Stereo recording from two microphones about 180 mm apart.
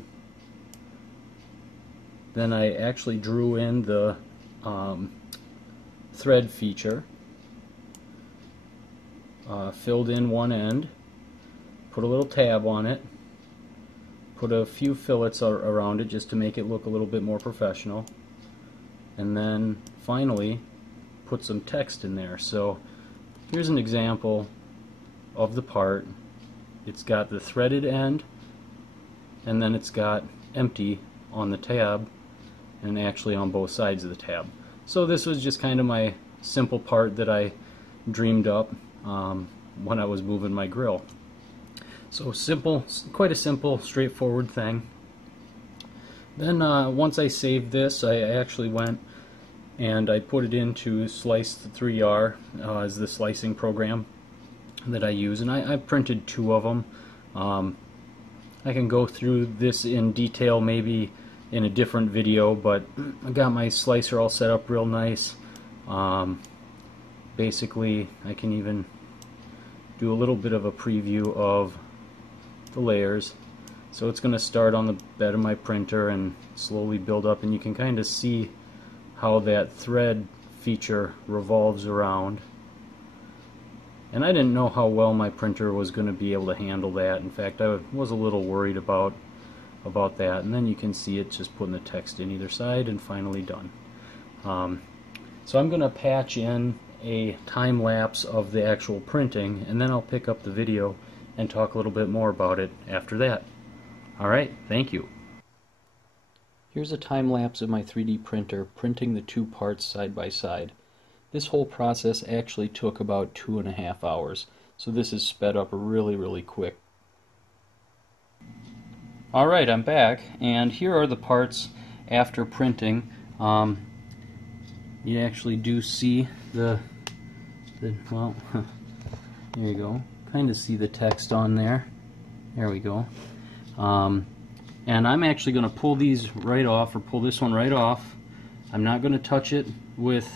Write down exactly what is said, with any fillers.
Then I actually drew in the um, thread feature, uh, filled in one end, put a little tab on it, put a few fillets around it just to make it look a little bit more professional, and then finally put some text in there. So here's an example of the part. It's got the threaded end, and then it's got empty on the tab, and actually on both sides of the tab. So this was just kind of my simple part that I dreamed up um, when I was moving my grill. So simple, quite a simple, straightforward thing. Then uh, once I saved this, I actually went and I put it into Slice three R uh, as the slicing program that I use, and I, I printed two of them. Um, I can go through this in detail maybe in a different video, but I got my slicer all set up real nice. Um, basically, I can even do a little bit of a preview of the layers. So it's going to start on the bed of my printer and slowly build up, and you can kind of see how that thread feature revolves around. And I didn't know how well my printer was going to be able to handle that. In fact, I was a little worried about about that. And then you can see it just putting the text in either side, and finally done. Um, so I'm going to patch in a time lapse of the actual printing, and then I'll pick up the video and talk a little bit more about it after that. Alright, thank you. Here's a time lapse of my three D printer printing the two parts side by side. This whole process actually took about two and a half hours, so this is sped up really, really quick. Alright, I'm back, and here are the parts after printing. Um, you actually do see the, the well, there you go, kind of see the text on there. There we go. Um, and I'm actually going to pull these right off, or pull this one right off. I'm not going to touch it with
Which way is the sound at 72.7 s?
15° left (ahead or behind).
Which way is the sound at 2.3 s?
15° left (ahead or behind).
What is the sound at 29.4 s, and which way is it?
Speech, 15° left (ahead or behind).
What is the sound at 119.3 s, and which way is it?
Speech, centre (ahead or behind).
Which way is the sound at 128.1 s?
20° left (ahead or behind).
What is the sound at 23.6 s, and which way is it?
Speech, 15° left (ahead or behind).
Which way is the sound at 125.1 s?
10° left (ahead or behind).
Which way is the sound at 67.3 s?
15° left (ahead or behind).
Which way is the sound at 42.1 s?
5° left (ahead or behind).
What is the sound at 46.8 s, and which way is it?
Speech, 15° left (ahead or behind).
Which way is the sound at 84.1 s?
15° left (ahead or behind).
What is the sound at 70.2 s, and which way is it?
Speech, 15° left (ahead or behind).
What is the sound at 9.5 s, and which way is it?
Speech, 20° left (ahead or behind).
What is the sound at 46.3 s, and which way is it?
A man's voice, 20° left (ahead or behind).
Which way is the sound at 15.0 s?
15° left (ahead or behind).